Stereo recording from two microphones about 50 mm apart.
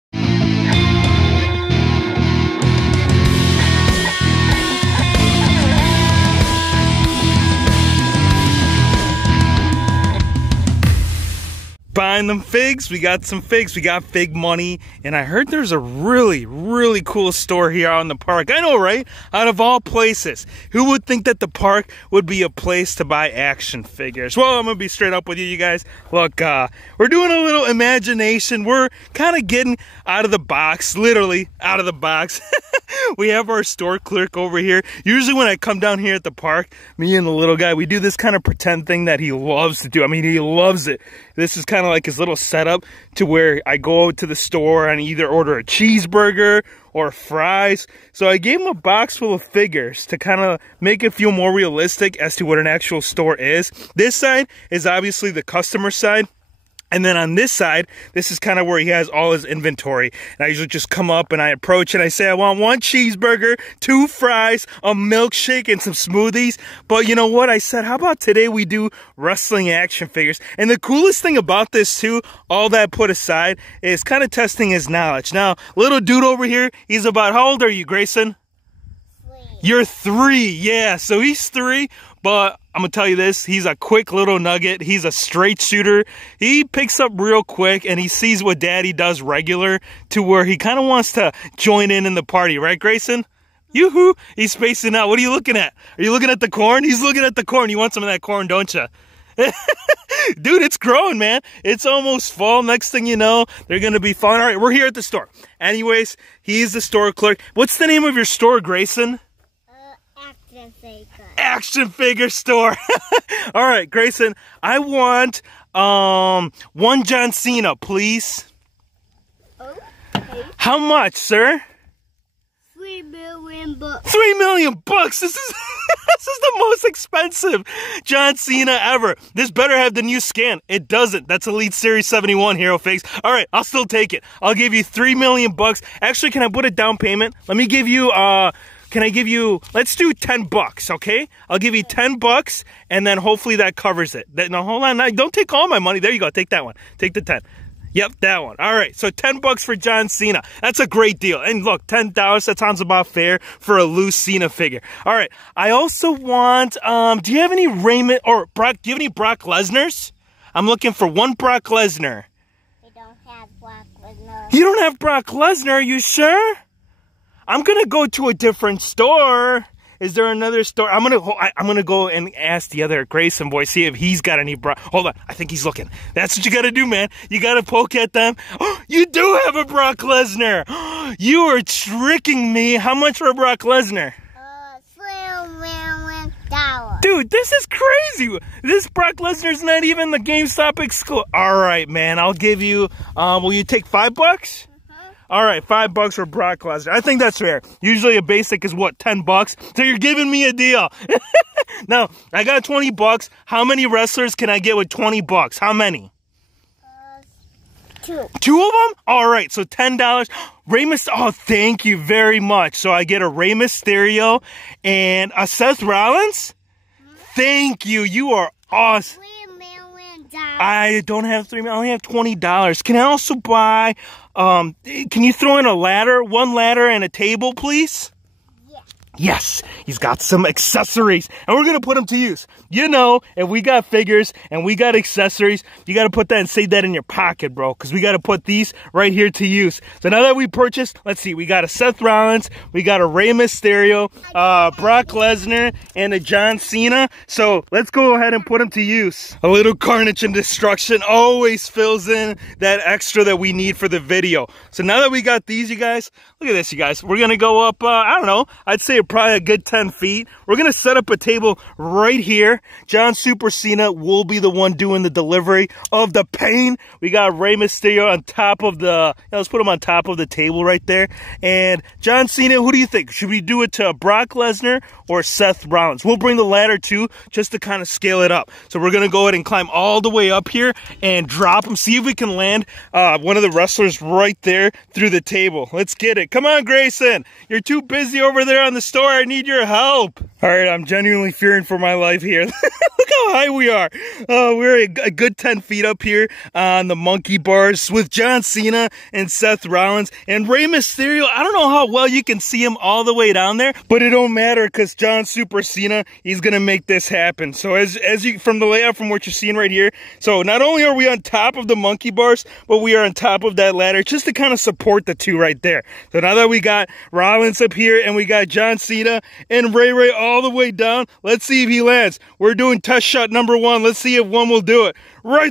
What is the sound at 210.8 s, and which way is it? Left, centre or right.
Speech, left.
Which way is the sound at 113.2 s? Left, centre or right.
Left.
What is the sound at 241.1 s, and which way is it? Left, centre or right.
Speech, right.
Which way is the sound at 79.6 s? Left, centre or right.
Centre.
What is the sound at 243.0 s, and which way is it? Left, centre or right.
Speech, centre.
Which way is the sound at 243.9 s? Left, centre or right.
Centre.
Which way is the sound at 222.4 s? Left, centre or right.
Centre.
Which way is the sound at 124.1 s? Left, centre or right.
Centre.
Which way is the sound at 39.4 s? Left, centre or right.
Centre.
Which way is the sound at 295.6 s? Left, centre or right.
Centre.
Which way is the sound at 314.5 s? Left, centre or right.
Left.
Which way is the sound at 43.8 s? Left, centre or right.
Left.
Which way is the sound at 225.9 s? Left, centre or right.
Left.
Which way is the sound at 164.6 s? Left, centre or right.
Left.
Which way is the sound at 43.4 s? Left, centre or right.
Left.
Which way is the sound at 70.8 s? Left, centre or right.
Centre.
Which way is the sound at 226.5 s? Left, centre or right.
Left.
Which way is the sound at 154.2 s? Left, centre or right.
Left.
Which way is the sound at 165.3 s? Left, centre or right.
Left.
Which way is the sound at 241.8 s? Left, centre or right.
Centre.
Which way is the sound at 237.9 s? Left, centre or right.
Right.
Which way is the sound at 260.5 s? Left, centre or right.
Left.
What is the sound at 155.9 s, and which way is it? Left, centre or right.
Speech, left.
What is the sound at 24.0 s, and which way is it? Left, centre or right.
Speech, centre.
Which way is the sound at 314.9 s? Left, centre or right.
Left.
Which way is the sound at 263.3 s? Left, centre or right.
Left.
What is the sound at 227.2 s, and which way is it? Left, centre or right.
Speech, centre.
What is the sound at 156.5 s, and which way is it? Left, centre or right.
Speech, left.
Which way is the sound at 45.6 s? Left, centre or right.
Left.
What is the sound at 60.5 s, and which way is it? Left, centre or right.
Speech, right.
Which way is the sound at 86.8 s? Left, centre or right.
Left.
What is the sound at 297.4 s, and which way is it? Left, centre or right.
Speech, centre.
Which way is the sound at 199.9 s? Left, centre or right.
Centre.